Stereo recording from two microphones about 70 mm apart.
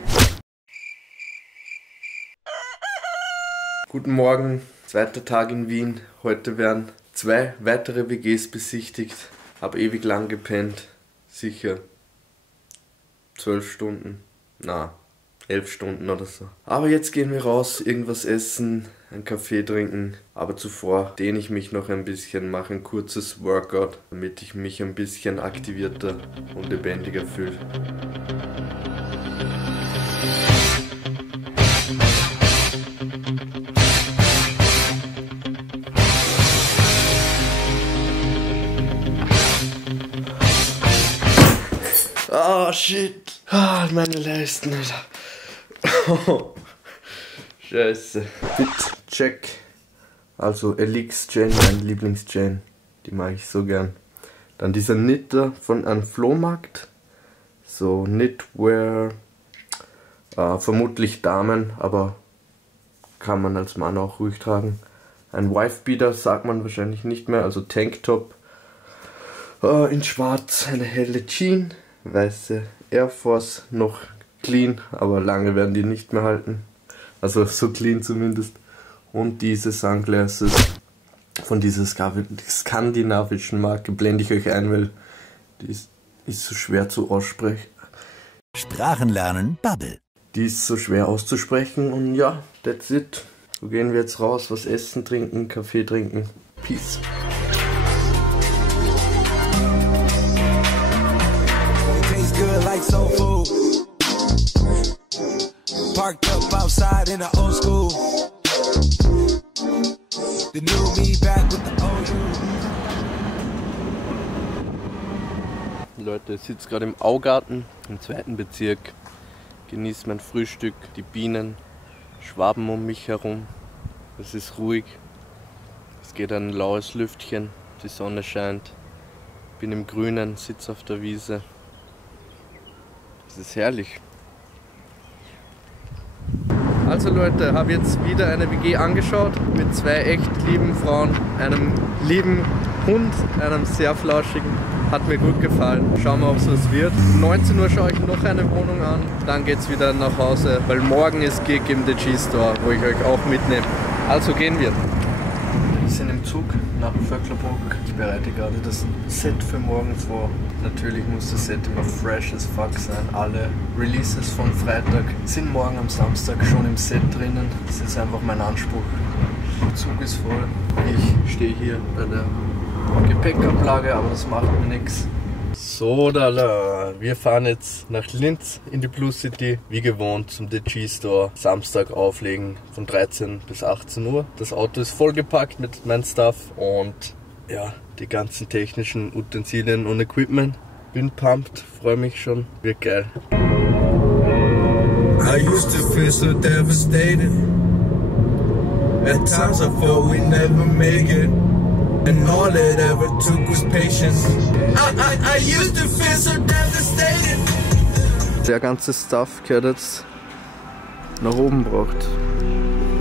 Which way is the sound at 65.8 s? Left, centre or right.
Right.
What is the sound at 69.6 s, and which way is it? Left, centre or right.
Speech, right.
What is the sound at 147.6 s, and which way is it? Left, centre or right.
Speech, centre.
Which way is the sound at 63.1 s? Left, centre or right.
Right.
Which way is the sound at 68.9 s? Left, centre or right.
Right.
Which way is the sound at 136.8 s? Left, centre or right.
Centre.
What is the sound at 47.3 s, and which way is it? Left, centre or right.
Speech, centre.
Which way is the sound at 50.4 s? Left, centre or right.
Right.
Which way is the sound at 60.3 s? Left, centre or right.
Right.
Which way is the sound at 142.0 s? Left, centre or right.
Centre.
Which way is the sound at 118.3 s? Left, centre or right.
Centre.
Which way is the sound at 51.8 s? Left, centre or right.
Right.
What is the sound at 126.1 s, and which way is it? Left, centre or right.
Speech, centre.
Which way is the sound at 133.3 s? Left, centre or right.
Centre.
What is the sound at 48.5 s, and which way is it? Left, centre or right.
Speech, right.